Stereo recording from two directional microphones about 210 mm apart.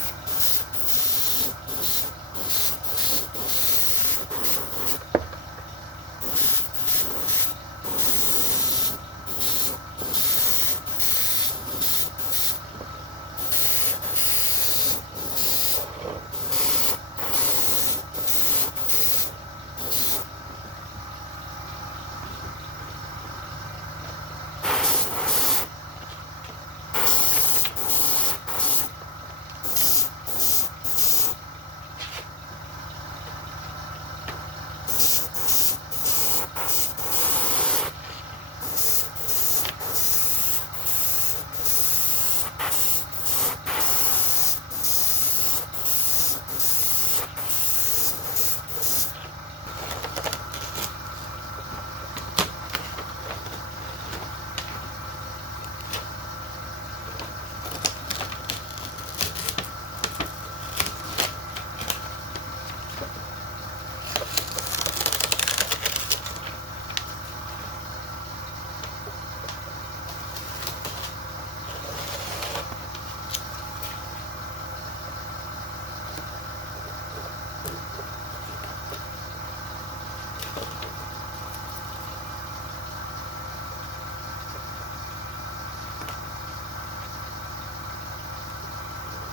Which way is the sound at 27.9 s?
10° left (ahead or behind).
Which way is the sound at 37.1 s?
5° left (ahead or behind).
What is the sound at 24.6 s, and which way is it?
Hiss, centre (ahead or behind).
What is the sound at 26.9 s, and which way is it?
Hiss, 5° left (ahead or behind).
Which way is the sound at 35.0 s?
15° left (ahead or behind).